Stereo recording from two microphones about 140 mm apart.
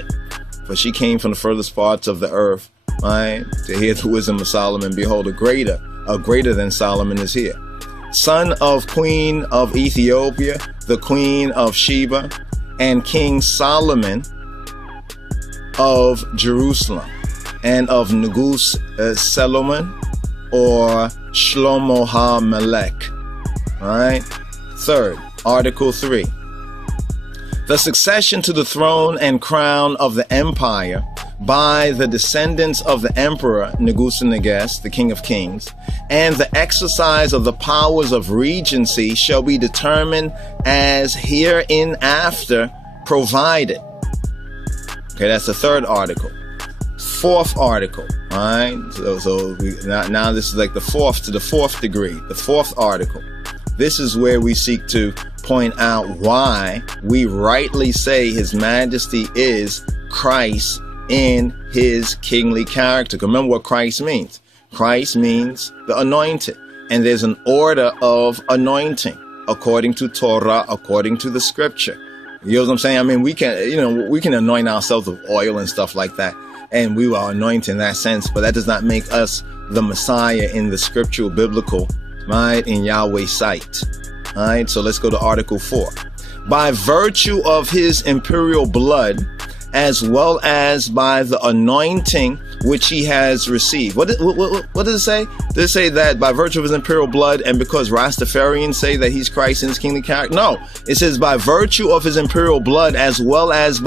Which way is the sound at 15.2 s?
Centre (ahead or behind).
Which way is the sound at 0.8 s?
5° left (ahead or behind).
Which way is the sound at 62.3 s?
Centre (ahead or behind).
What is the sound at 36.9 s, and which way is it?
Speech, centre (ahead or behind).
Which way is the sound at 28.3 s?
5° left (ahead or behind).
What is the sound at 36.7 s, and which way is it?
Speech, 20° right (ahead or behind).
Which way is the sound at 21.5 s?
Centre (ahead or behind).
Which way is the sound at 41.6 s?
5° left (ahead or behind).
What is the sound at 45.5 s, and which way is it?
Speech, centre (ahead or behind).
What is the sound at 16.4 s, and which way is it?
Speech, centre (ahead or behind).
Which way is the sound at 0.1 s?
Centre (ahead or behind).